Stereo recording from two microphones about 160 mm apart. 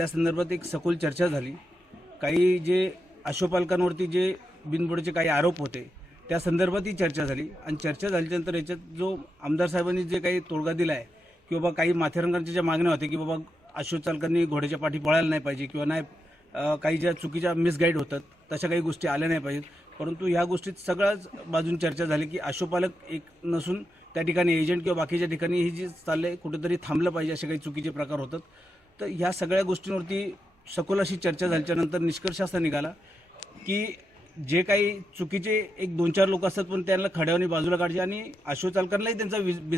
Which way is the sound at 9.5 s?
5° right (ahead or behind).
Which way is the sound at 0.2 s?
Centre (ahead or behind).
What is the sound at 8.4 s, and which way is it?
A man's voice, 15° right (ahead or behind).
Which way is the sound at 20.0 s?
5° right (ahead or behind).